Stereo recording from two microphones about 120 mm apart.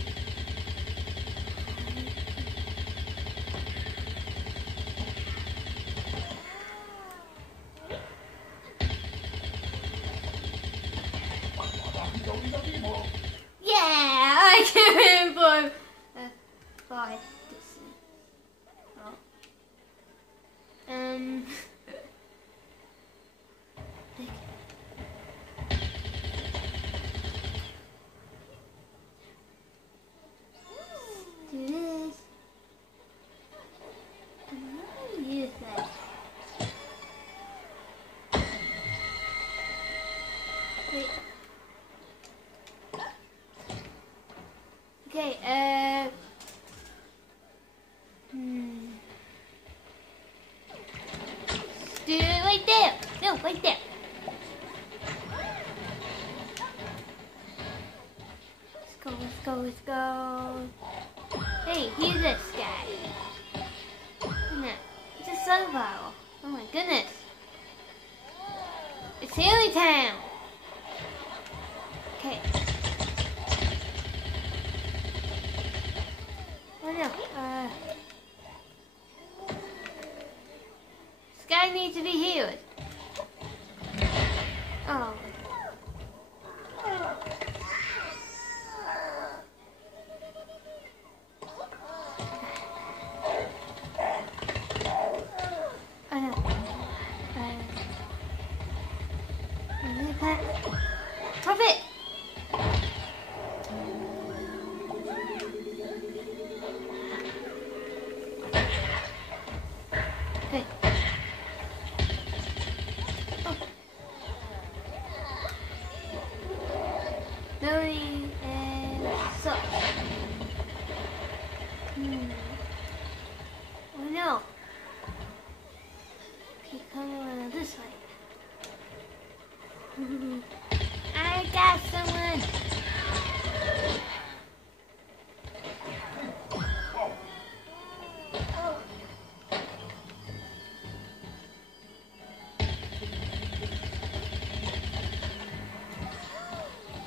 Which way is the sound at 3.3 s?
40° left (ahead or behind).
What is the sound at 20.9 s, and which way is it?
Music, 15° right (ahead or behind).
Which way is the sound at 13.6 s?
15° right (ahead or behind).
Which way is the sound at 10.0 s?
45° left (ahead or behind).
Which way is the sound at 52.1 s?
10° right (ahead or behind).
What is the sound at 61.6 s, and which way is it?
Music, 10° right (ahead or behind).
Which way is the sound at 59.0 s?
10° right (ahead or behind).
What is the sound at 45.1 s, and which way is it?
Child singing, 15° right (ahead or behind).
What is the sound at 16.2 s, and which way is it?
Music, 20° right (ahead or behind).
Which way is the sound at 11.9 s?
45° left (ahead or behind).